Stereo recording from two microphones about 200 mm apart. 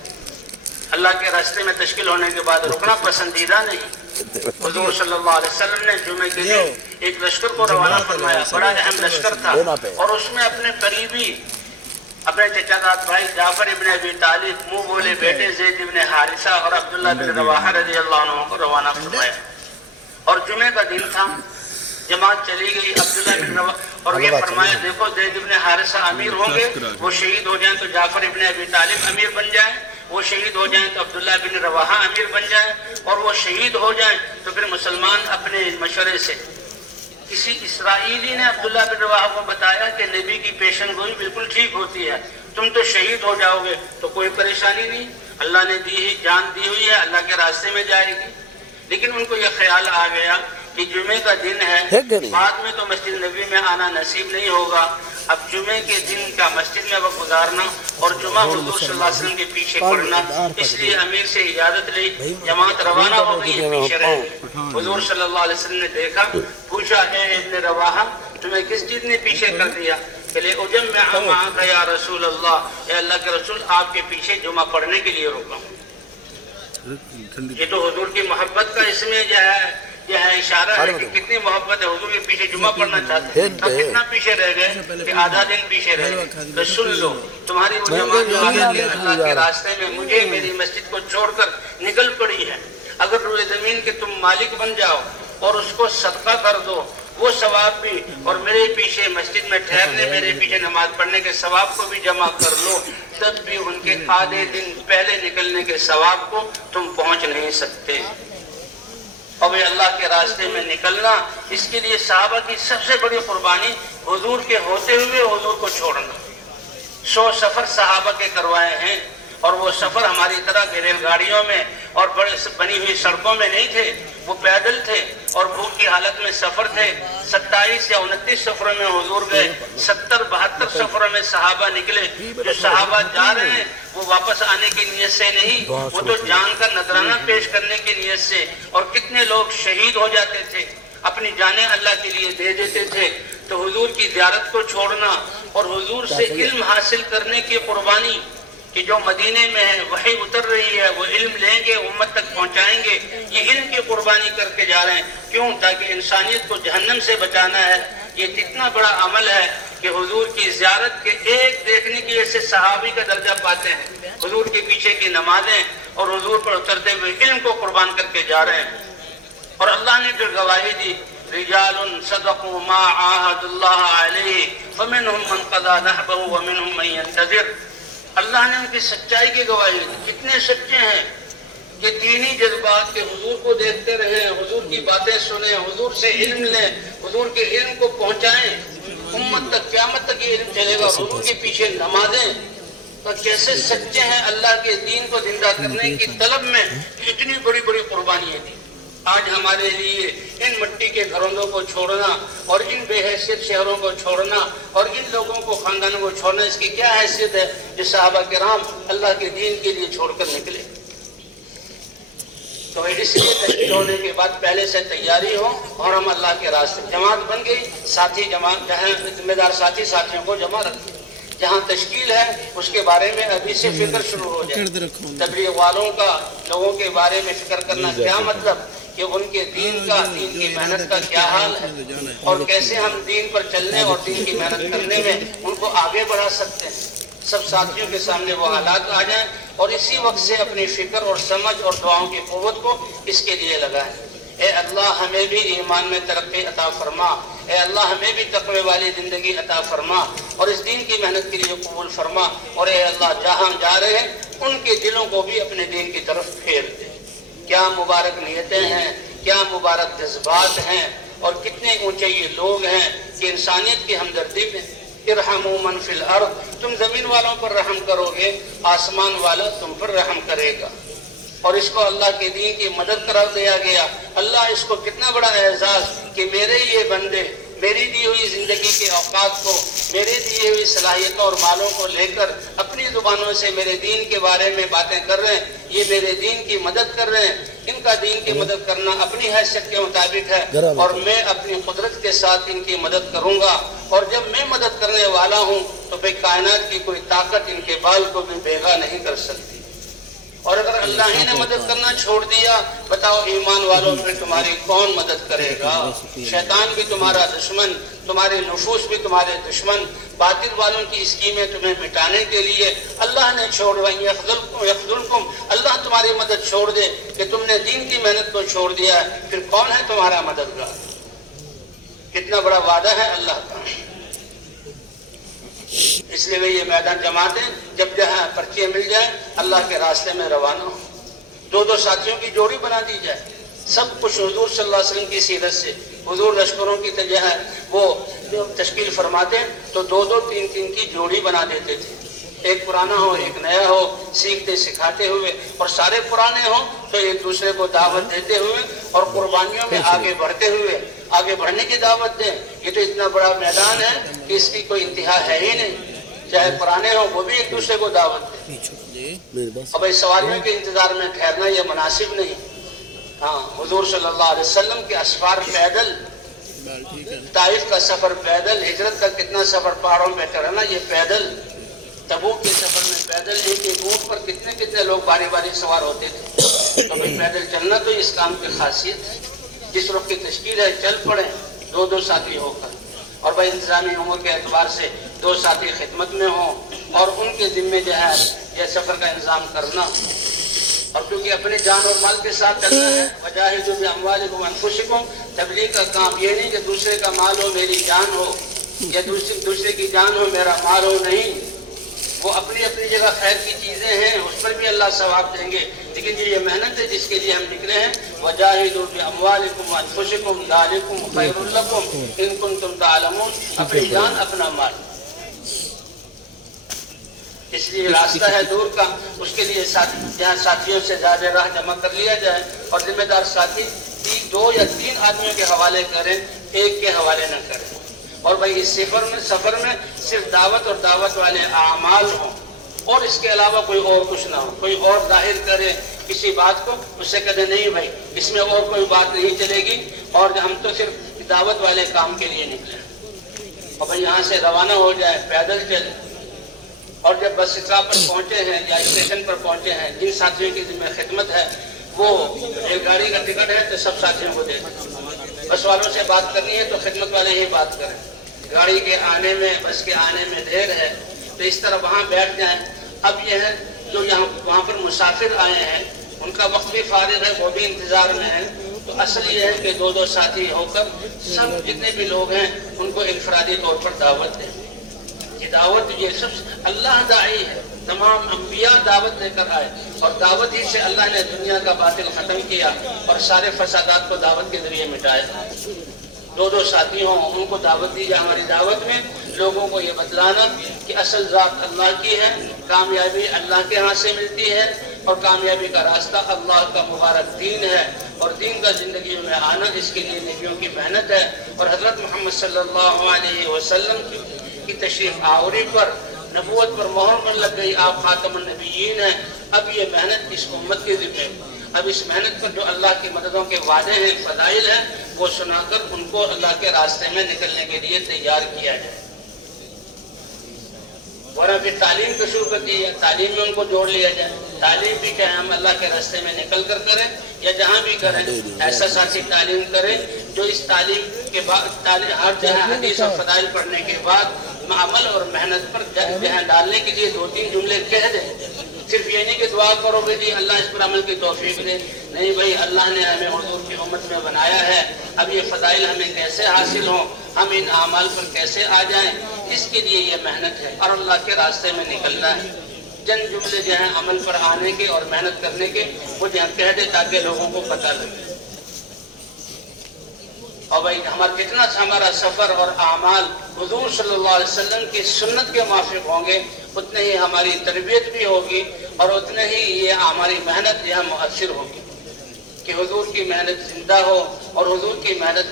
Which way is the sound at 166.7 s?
10° left (ahead or behind).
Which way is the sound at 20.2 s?
5° left (ahead or behind).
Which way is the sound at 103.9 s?
10° left (ahead or behind).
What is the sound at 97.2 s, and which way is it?
A man's voice, 10° left (ahead or behind).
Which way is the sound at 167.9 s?
10° left (ahead or behind).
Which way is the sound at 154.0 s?
10° left (ahead or behind).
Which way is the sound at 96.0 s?
10° left (ahead or behind).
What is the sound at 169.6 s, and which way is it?
A man's voice, 10° left (ahead or behind).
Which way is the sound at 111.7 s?
10° left (ahead or behind).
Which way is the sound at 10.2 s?
5° left (ahead or behind).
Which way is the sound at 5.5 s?
10° left (ahead or behind).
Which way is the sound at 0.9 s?
10° left (ahead or behind).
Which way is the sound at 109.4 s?
10° left (ahead or behind).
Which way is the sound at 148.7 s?
10° left (ahead or behind).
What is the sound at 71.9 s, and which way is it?
A man's voice, 10° left (ahead or behind).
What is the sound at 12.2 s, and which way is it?
A man's voice, 10° left (ahead or behind).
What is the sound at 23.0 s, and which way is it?
Music, 60° right (ahead or behind).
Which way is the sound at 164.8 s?
10° left (ahead or behind).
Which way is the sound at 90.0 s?
10° left (ahead or behind).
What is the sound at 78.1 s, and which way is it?
A man's voice, 5° left (ahead or behind).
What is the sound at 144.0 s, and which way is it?
A man's voice, 10° left (ahead or behind).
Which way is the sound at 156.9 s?
10° left (ahead or behind).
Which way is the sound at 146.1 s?
10° left (ahead or behind).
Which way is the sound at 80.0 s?
10° left (ahead or behind).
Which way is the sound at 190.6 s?
25° left (ahead or behind).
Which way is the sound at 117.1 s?
5° left (ahead or behind).